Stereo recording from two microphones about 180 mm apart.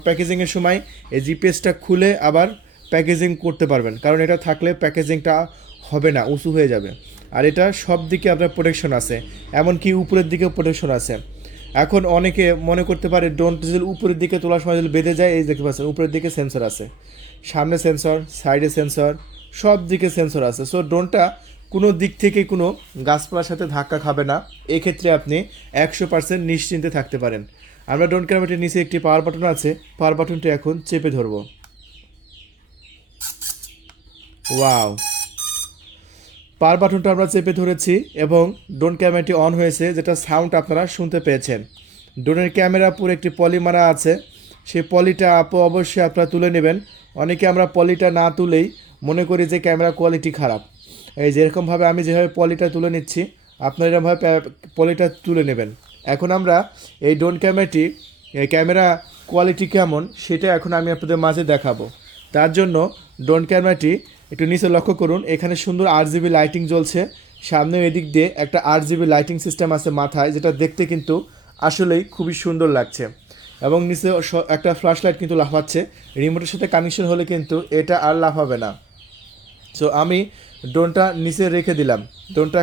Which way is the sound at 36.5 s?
40° right (ahead or behind).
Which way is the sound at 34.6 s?
50° right (ahead or behind).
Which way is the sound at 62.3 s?
45° right (ahead or behind).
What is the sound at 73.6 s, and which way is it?
Speech, 30° right (ahead or behind).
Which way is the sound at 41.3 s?
45° right (ahead or behind).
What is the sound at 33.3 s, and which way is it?
Bird, 15° right (ahead or behind).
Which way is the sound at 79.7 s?
35° right (ahead or behind).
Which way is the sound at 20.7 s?
35° right (ahead or behind).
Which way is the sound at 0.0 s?
40° right (ahead or behind).